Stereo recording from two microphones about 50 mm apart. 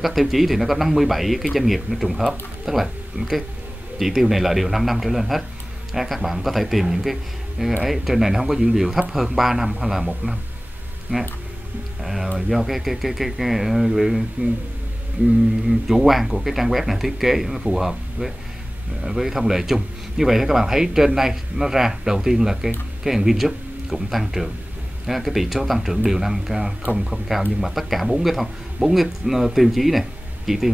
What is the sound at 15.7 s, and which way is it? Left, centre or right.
Speech, centre.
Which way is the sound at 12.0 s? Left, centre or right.
Centre.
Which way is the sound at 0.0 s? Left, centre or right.
Centre.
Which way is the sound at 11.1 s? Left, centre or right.
Right.